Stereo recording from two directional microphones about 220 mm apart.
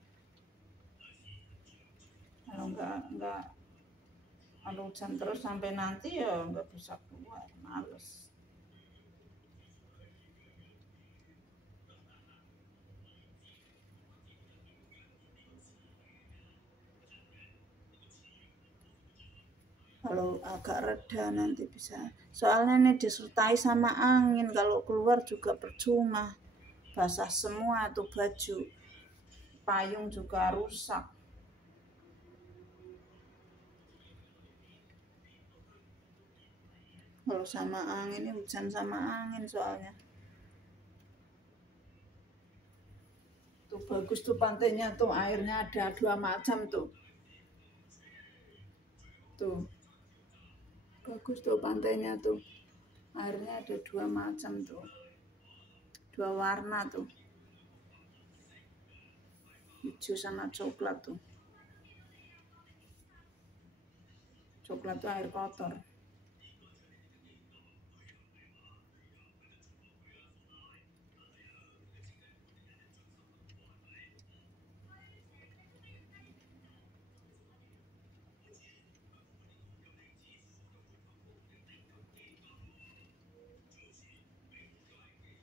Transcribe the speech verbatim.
Kalau nggak nggak kalau hujan terus sampai nanti ya nggak bisa keluar, males. Kalau agak reda nanti bisa, soalnya ini disertai sama angin, kalau keluar juga percuma, basah semua tuh baju, payung juga rusak. Kalau sama angin, ini hujan sama angin soalnya. Tuh bagus tuh pantainya tuh, airnya ada dua macam tuh. Tuh. Bagus tuh pantainya tuh, airnya ada dua macam tuh, dua warna tuh, hijau sama coklat tuh. Coklat tuh air kotor.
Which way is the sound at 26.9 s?
5° right (ahead or behind).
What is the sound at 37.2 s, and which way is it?
Speech, 20° right (ahead or behind).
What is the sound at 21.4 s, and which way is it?
Speech, 15° right (ahead or behind).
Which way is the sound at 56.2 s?
5° left (ahead or behind).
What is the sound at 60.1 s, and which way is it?
Speech, centre (ahead or behind).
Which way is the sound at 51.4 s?
30° left (ahead or behind).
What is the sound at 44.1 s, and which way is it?
Speech, 25° left (ahead or behind).